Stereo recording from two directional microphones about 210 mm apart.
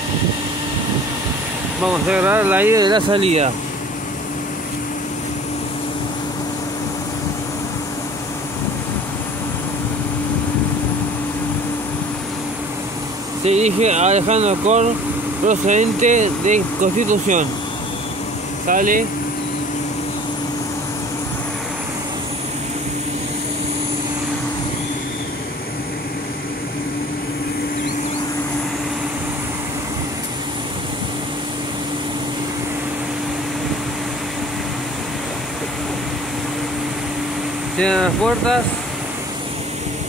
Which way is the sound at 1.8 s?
5° right (ahead or behind).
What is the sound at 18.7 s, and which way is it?
Speech, 40° right (ahead or behind).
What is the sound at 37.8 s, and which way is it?
Speech, 5° left (ahead or behind).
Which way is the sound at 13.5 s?
30° right (ahead or behind).